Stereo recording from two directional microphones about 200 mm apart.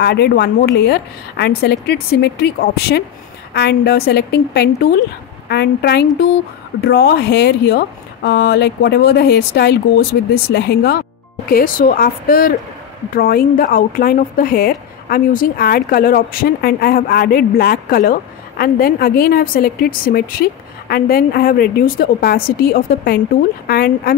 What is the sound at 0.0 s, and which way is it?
A woman's voice, 55° left (ahead or behind).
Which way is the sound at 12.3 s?
45° left (ahead or behind).